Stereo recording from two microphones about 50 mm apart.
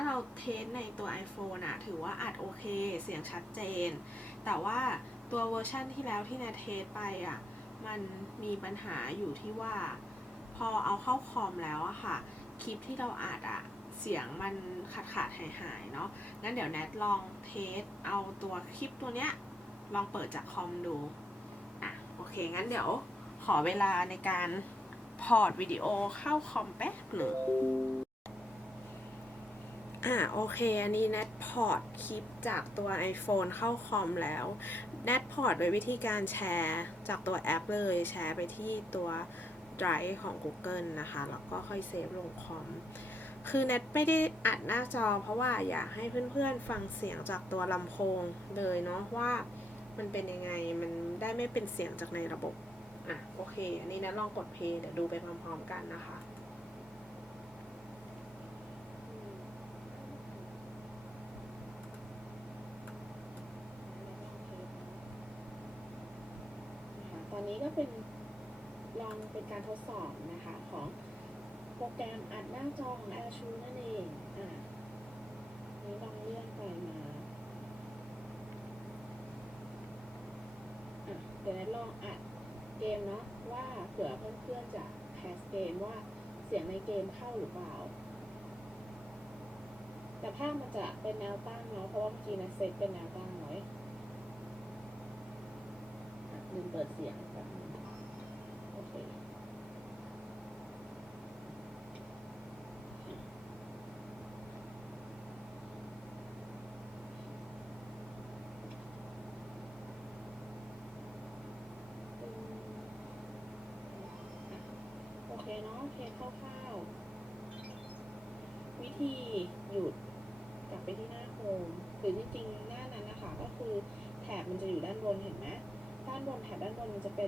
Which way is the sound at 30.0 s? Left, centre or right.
Left.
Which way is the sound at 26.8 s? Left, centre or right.
Left.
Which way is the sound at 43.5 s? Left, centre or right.
Left.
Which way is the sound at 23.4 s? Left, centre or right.
Left.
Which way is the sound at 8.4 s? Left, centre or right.
Left.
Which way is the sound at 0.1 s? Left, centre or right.
Left.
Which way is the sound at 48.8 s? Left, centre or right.
Left.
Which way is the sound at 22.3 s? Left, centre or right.
Left.